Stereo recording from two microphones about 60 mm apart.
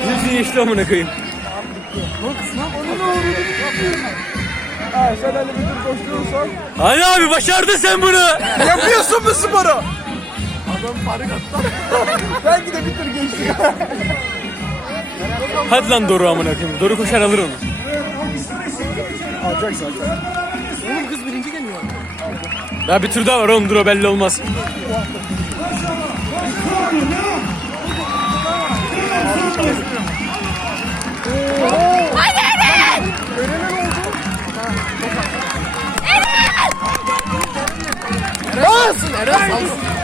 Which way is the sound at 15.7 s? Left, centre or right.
Centre.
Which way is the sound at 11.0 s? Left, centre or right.
Centre.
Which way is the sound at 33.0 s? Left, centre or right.
Centre.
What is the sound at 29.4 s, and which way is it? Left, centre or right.
Run, centre.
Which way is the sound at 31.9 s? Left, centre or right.
Centre.